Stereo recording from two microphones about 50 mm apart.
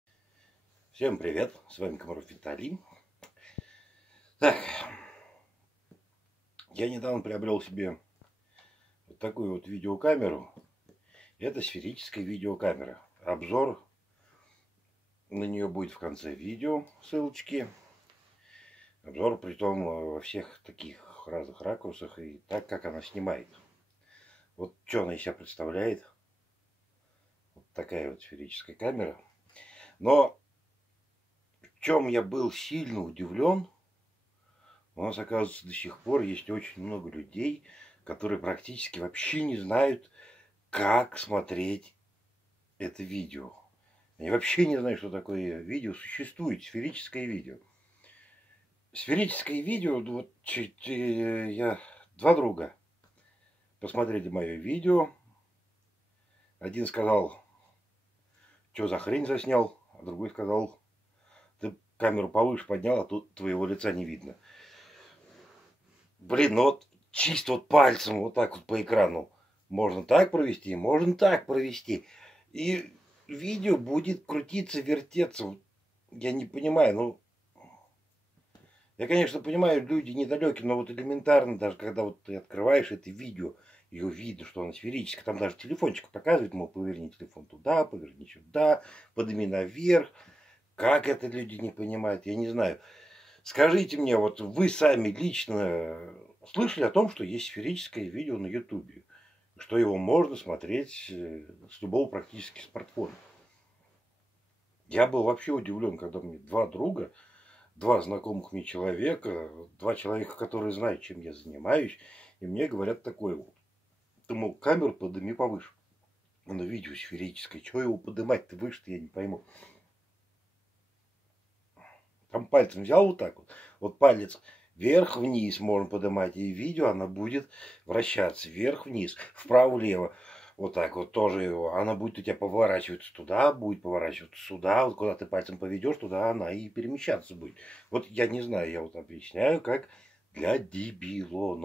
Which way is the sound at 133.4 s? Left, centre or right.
Centre.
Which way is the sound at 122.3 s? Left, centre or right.
Left.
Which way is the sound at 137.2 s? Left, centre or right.
Left.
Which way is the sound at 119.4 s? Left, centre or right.
Left.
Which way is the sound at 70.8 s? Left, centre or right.
Centre.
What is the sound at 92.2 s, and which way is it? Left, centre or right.
Speech, centre.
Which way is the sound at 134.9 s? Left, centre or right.
Left.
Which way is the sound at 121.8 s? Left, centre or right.
Left.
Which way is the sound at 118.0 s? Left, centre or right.
Centre.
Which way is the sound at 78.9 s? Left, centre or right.
Centre.